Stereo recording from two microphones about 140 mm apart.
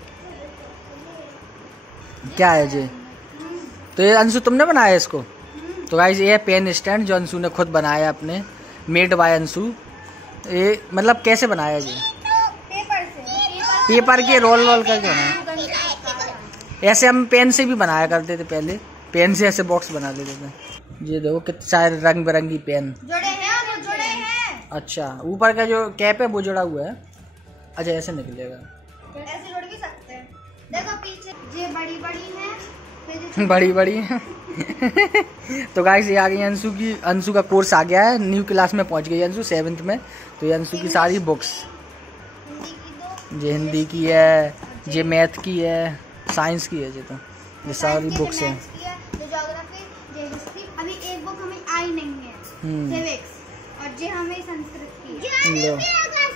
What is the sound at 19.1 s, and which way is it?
A man's voice, 20° right (ahead or behind).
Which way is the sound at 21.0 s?
35° right (ahead or behind).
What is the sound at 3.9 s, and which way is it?
A man's voice, 30° right (ahead or behind).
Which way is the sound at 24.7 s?
15° right (ahead or behind).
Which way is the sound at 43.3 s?
15° right (ahead or behind).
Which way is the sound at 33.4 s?
5° right (ahead or behind).